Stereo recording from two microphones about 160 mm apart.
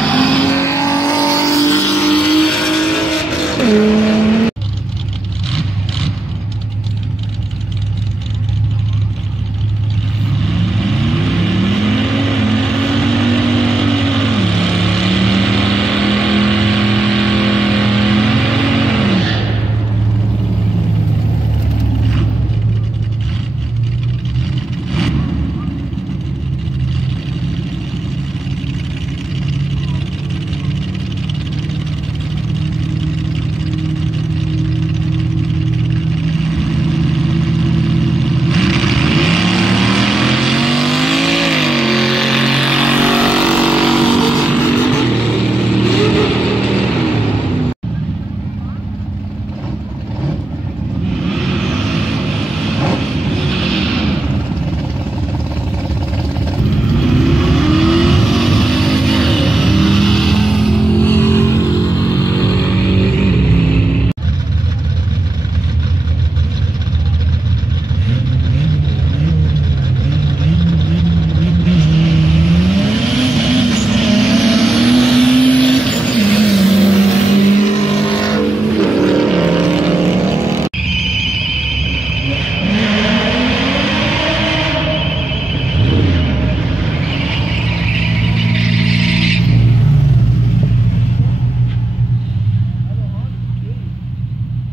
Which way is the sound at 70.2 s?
25° right (ahead or behind).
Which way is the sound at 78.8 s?
Centre (ahead or behind).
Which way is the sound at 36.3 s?
Centre (ahead or behind).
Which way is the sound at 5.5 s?
5° left (ahead or behind).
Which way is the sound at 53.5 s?
Centre (ahead or behind).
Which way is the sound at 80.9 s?
Centre (ahead or behind).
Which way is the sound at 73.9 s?
Centre (ahead or behind).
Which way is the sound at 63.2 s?
5° left (ahead or behind).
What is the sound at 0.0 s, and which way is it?
Vehicle, 10° left (ahead or behind).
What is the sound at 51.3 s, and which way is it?
Vehicle, centre (ahead or behind).